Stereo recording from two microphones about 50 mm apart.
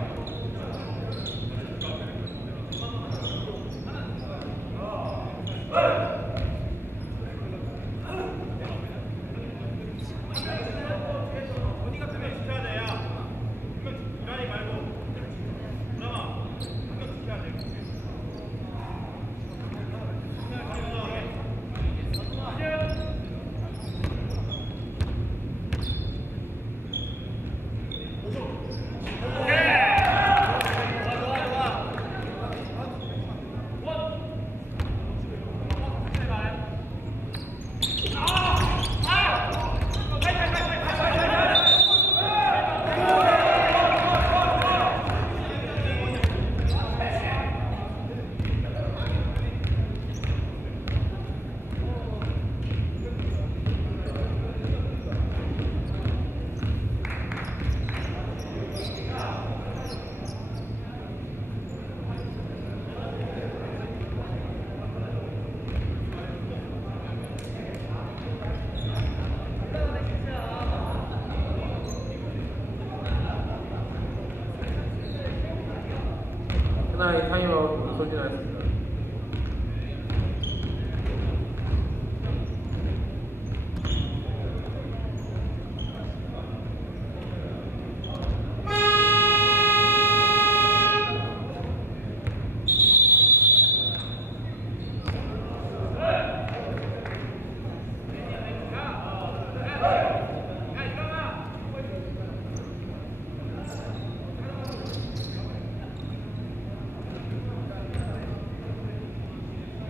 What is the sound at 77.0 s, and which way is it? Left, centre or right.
A man's voice, right.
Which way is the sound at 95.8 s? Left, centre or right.
Right.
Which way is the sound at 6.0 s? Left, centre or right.
Right.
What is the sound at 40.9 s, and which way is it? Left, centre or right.
Basketball bounce, right.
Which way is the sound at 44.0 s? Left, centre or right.
Right.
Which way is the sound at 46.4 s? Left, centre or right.
Right.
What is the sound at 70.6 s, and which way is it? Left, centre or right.
Basketball bounce, right.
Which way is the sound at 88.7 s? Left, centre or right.
Right.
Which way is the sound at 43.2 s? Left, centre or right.
Right.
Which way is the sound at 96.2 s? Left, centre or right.
Right.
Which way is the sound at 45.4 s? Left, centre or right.
Centre.